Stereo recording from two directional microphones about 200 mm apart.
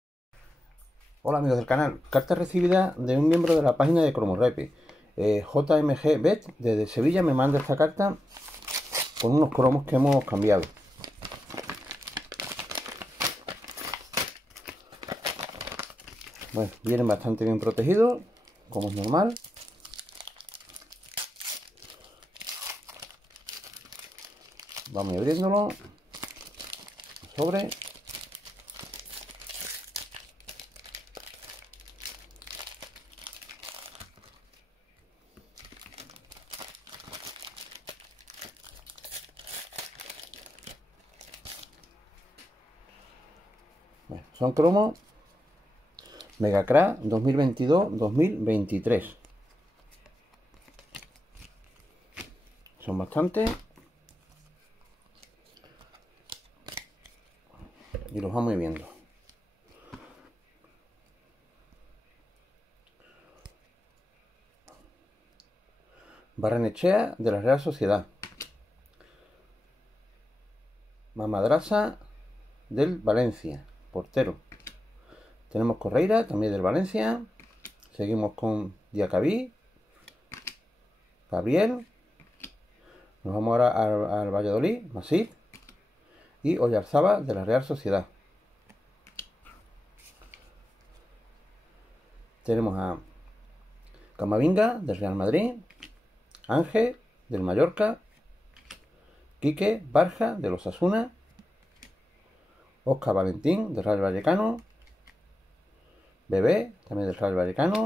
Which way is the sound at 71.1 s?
5° right (ahead or behind).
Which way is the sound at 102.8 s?
5° right (ahead or behind).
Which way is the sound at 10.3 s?
15° right (ahead or behind).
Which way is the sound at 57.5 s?
10° right (ahead or behind).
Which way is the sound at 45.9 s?
15° right (ahead or behind).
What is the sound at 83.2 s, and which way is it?
Speech, 5° right (ahead or behind).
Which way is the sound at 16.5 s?
10° right (ahead or behind).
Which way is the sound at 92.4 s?
5° right (ahead or behind).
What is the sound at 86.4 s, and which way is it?
Speech, 5° right (ahead or behind).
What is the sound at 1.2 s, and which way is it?
Speech, 5° right (ahead or behind).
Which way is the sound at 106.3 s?
5° right (ahead or behind).